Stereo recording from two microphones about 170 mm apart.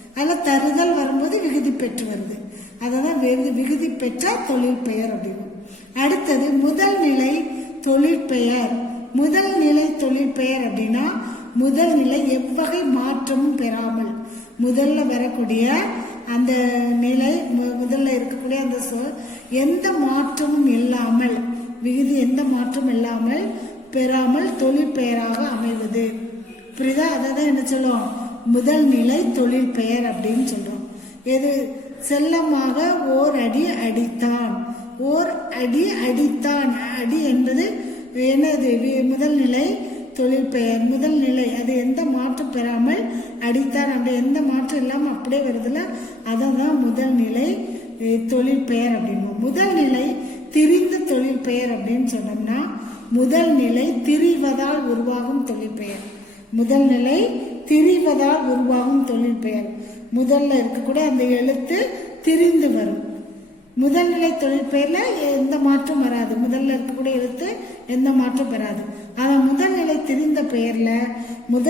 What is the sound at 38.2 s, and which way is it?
A woman's voice, 50° left (ahead or behind).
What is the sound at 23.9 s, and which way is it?
A woman's voice, 50° left (ahead or behind).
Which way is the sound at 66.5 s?
50° left (ahead or behind).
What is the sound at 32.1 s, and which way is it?
A woman's voice, 45° left (ahead or behind).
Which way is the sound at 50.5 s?
50° left (ahead or behind).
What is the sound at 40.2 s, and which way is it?
A woman's voice, 50° left (ahead or behind).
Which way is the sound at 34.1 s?
50° left (ahead or behind).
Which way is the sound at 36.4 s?
50° left (ahead or behind).